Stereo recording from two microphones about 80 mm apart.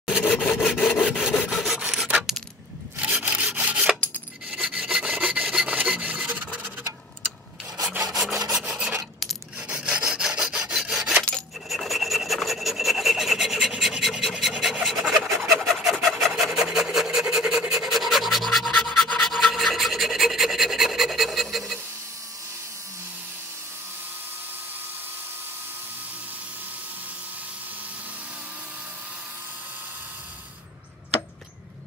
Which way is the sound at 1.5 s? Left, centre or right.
Centre.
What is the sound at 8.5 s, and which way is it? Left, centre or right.
Filing, centre.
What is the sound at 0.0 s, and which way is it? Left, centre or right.
Sawing, centre.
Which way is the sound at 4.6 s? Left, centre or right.
Centre.